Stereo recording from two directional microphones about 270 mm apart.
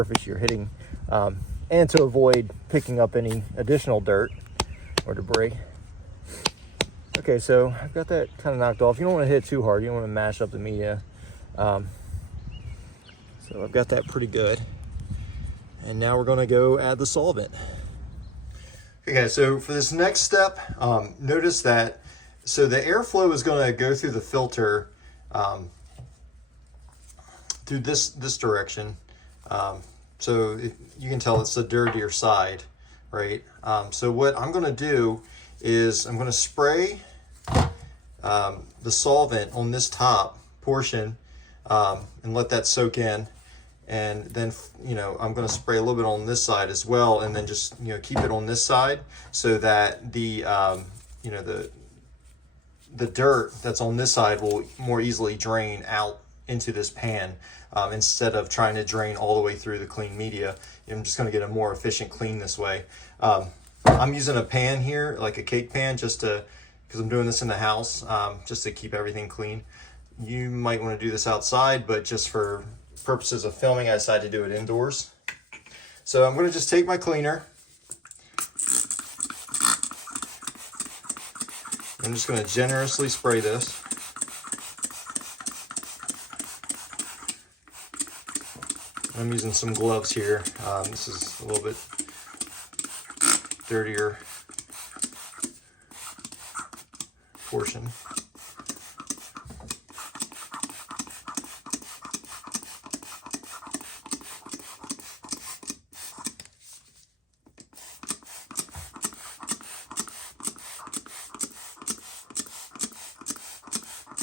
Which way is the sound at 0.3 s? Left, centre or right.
Centre.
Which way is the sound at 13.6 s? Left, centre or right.
Centre.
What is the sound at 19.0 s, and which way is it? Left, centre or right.
Speech, centre.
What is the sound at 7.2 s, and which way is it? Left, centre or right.
Speech, centre.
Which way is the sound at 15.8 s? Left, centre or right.
Centre.